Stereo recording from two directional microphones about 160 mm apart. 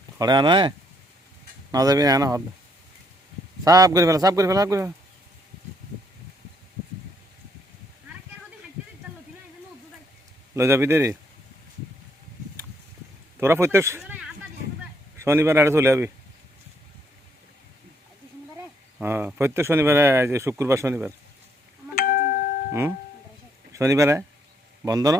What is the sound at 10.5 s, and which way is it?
Speech, 15° right (ahead or behind).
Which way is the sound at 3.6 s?
20° right (ahead or behind).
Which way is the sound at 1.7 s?
20° right (ahead or behind).